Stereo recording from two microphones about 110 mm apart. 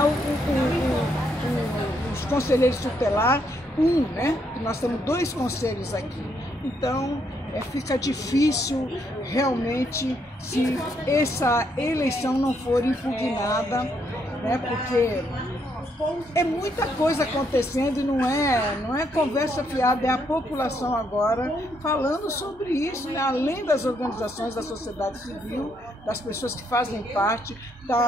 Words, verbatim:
O, o, o, os conselheiros tutelares, um, né? Nós temos dois conselhos aqui. Então, é, fica difícil realmente se essa eleição não for impugnada, né? Porque é muita coisa acontecendo e não é, não é conversa fiada, é a população agora falando sobre isso, né? Além das organizações da sociedade civil, das pessoas que fazem parte, da,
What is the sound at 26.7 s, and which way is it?
A woman's voice, 25° left (ahead or behind).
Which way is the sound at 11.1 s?
25° left (ahead or behind).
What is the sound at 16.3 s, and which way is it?
A woman's voice, 25° left (ahead or behind).